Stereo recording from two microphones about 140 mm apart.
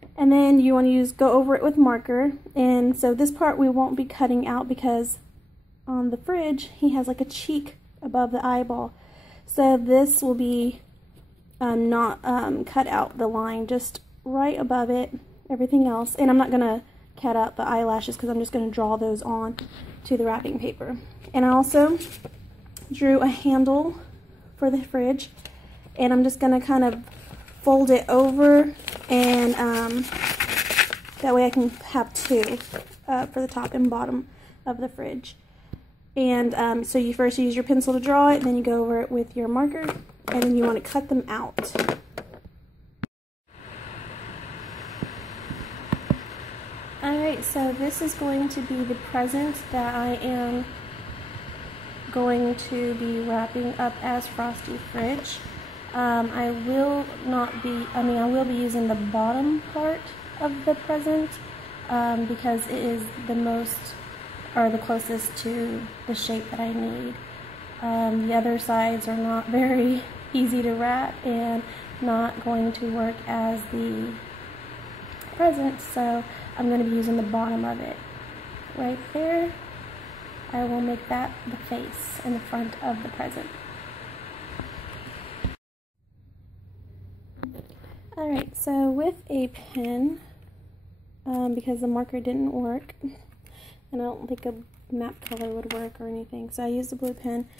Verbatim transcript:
And then you want to use go over it with marker. And so this part we won't be cutting out because on the fridge he has like a cheek above the eyeball. So this will be um, not um, cut out the line, just right above it, everything else. And I'm not going to cut out the eyelashes because I'm just going to draw those on to the wrapping paper. And I also drew a handle for the fridge, and I'm just going to kind of fold it over, and um, that way I can have two uh, for the top and bottom of the fridge. And um, so you first use your pencil to draw it, then you go over it with your marker, and then you want to cut them out. Alright, so this is going to be the present that I am going to be wrapping up as Frosty Fridge. Um, I will not be, I mean I will be using the bottom part of the present um, because it is the most, or the closest to the shape that I need. Um, the other sides are not very easy to wrap and not going to work as the present, so I'm going to be using the bottom of it. Right there, I will make that the face and the front of the present. Alright, so with a pen, um, because the marker didn't work, and I don't think a map color would work or anything, so I used a blue pen.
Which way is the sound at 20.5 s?
25° right (ahead or behind).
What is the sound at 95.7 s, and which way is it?
Speech, centre (ahead or behind).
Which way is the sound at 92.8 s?
Centre (ahead or behind).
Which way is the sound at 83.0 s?
50° left (ahead or behind).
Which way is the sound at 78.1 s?
50° left (ahead or behind).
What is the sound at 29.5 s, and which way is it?
Crumpling, centre (ahead or behind).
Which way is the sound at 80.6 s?
45° left (ahead or behind).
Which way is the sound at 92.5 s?
10° right (ahead or behind).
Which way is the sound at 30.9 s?
Centre (ahead or behind).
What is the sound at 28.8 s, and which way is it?
Crumpling, 25° right (ahead or behind).